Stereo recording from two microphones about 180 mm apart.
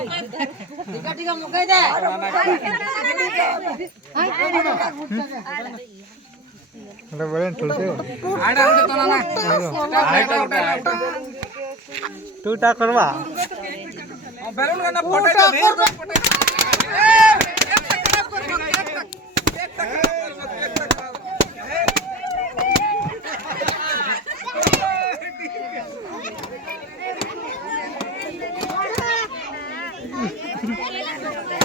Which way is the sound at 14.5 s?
15° left (ahead or behind).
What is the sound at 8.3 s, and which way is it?
Speech, 15° left (ahead or behind).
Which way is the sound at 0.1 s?
30° right (ahead or behind).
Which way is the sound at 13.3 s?
40° right (ahead or behind).